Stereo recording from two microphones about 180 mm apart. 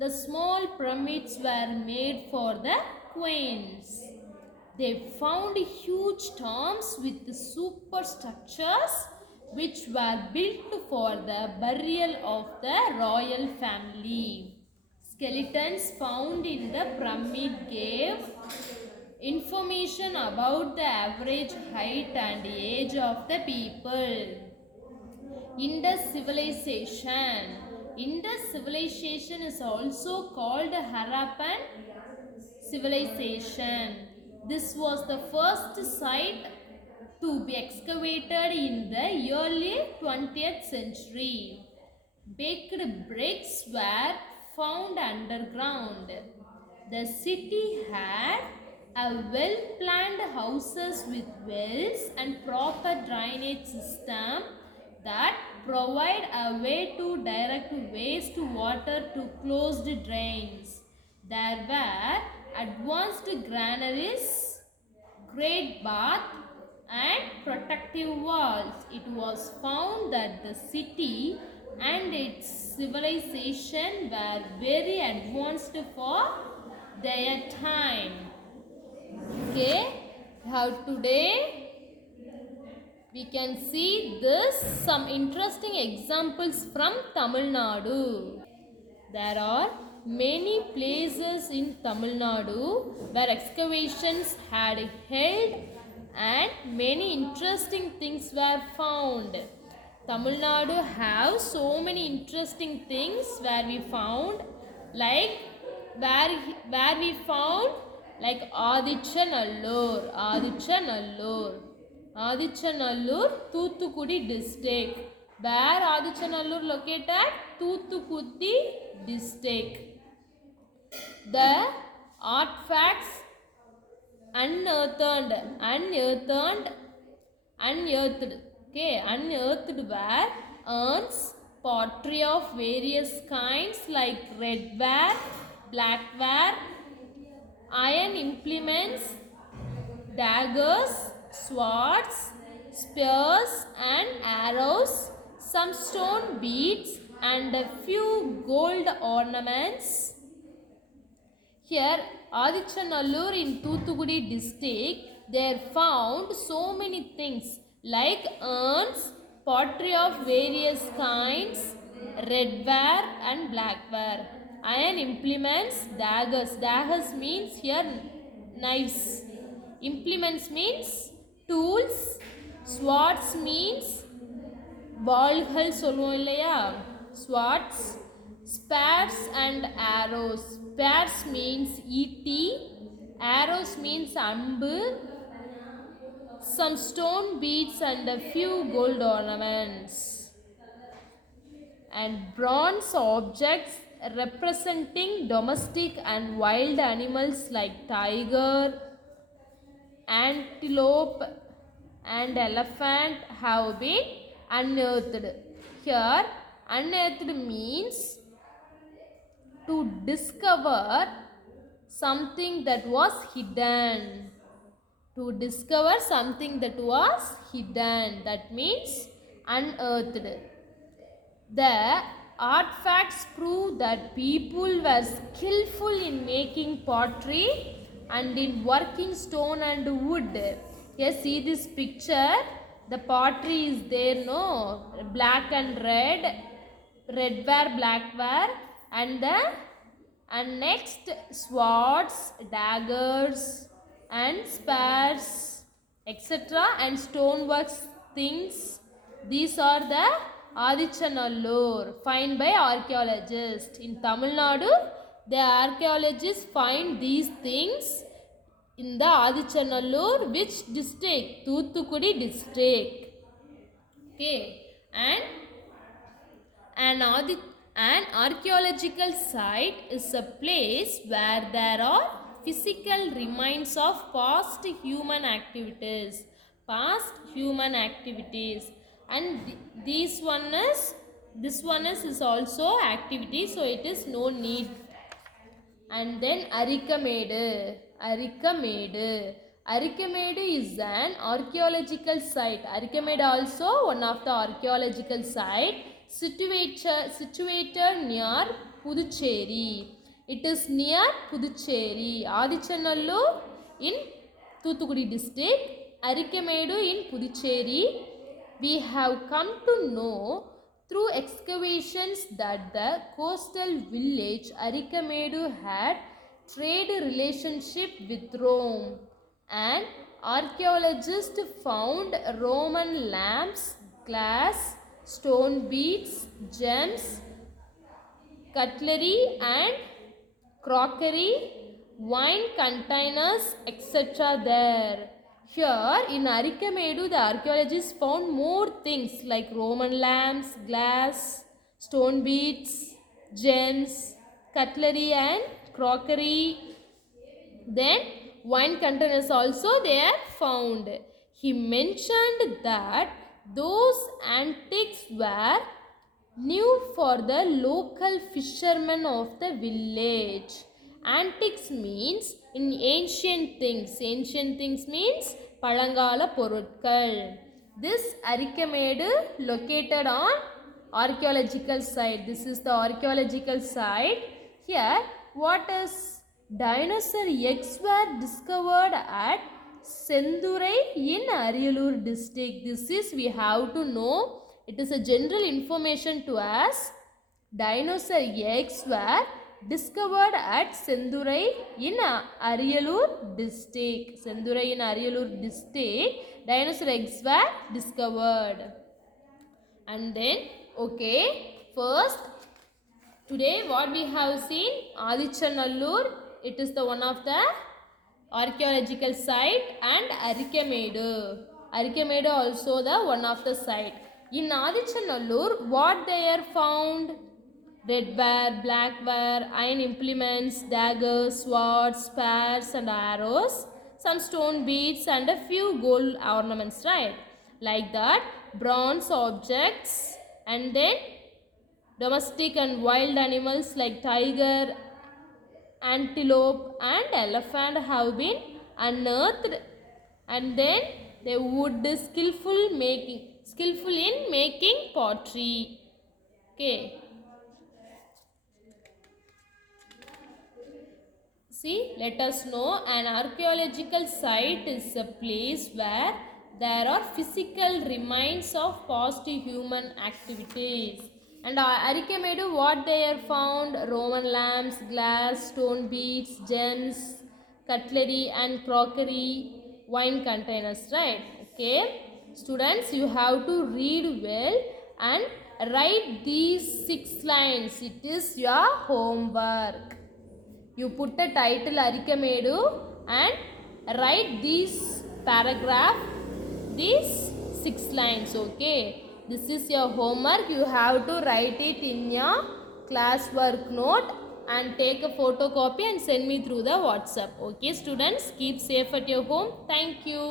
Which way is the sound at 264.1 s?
35° left (ahead or behind).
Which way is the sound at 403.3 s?
25° left (ahead or behind).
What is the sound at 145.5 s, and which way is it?
A woman's voice, 30° left (ahead or behind).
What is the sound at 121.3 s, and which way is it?
A woman's voice, 30° left (ahead or behind).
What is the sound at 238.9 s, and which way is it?
A woman's voice, 25° left (ahead or behind).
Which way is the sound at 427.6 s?
30° left (ahead or behind).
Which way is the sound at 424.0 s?
30° left (ahead or behind).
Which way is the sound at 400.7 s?
20° left (ahead or behind).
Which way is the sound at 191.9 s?
25° left (ahead or behind).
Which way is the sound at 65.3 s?
40° left (ahead or behind).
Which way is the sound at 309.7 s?
20° left (ahead or behind).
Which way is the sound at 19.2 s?
35° left (ahead or behind).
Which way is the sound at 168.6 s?
30° left (ahead or behind).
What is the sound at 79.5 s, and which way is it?
A woman's voice, 25° left (ahead or behind).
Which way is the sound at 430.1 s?
30° left (ahead or behind).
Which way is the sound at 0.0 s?
35° left (ahead or behind).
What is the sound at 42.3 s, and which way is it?
A woman's voice, 35° left (ahead or behind).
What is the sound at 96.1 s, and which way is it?
A woman's voice, 35° left (ahead or behind).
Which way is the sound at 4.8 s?
35° left (ahead or behind).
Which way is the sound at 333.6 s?
25° left (ahead or behind).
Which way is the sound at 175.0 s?
30° left (ahead or behind).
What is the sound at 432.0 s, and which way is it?
A woman's voice, 30° left (ahead or behind).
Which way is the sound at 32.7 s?
35° left (ahead or behind).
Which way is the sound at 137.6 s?
30° left (ahead or behind).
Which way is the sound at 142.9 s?
30° left (ahead or behind).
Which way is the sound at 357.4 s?
25° left (ahead or behind).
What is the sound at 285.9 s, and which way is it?
A woman's voice, 25° left (ahead or behind).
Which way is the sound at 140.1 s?
30° left (ahead or behind).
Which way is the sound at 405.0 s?
20° left (ahead or behind).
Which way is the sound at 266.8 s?
40° left (ahead or behind).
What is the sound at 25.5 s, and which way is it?
A woman's voice, 35° left (ahead or behind).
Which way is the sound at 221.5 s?
25° left (ahead or behind).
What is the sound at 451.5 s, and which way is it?
A woman's voice, 30° left (ahead or behind).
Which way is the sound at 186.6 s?
25° left (ahead or behind).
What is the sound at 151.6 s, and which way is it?
A woman's voice, 25° left (ahead or behind).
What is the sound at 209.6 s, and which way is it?
A woman's voice, 20° left (ahead or behind).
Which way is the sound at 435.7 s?
25° left (ahead or behind).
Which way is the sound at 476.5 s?
25° left (ahead or behind).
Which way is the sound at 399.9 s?
30° left (ahead or behind).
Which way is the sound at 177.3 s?
25° left (ahead or behind).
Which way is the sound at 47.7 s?
40° left (ahead or behind).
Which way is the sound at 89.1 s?
35° left (ahead or behind).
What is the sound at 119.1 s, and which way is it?
A woman's voice, 30° left (ahead or behind).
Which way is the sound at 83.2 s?
25° left (ahead or behind).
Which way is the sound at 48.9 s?
40° left (ahead or behind).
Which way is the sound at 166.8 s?
30° left (ahead or behind).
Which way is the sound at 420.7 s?
30° left (ahead or behind).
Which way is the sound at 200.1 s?
25° left (ahead or behind).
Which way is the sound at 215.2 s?
25° left (ahead or behind).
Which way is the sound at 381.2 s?
20° left (ahead or behind).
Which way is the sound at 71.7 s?
35° left (ahead or behind).